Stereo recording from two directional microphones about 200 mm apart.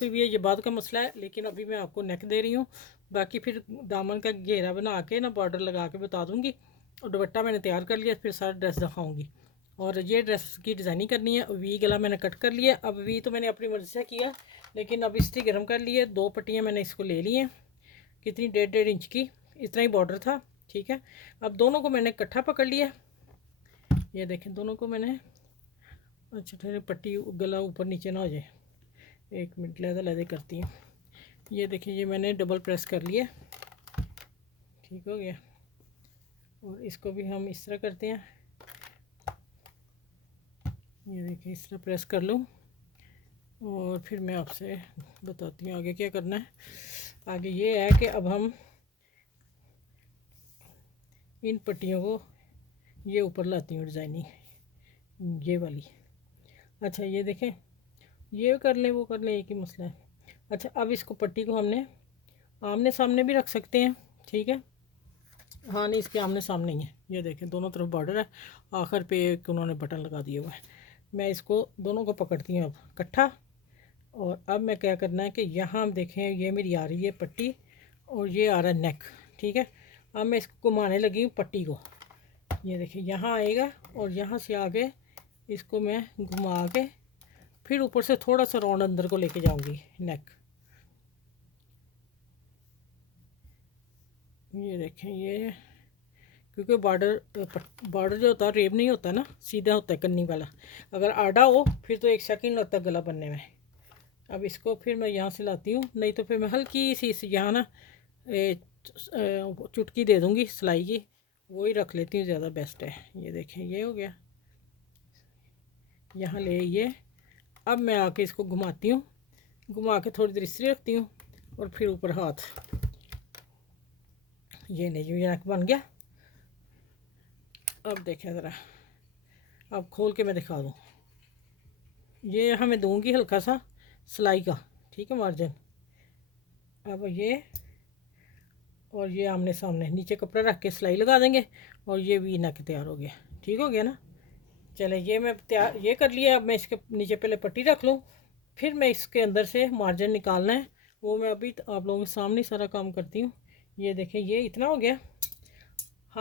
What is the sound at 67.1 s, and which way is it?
Speech, 40° left (ahead or behind).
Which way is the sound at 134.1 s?
45° left (ahead or behind).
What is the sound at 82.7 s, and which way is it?
Speech, 40° left (ahead or behind).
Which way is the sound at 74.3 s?
35° left (ahead or behind).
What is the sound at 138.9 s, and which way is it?
Speech, 45° left (ahead or behind).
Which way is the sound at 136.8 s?
45° left (ahead or behind).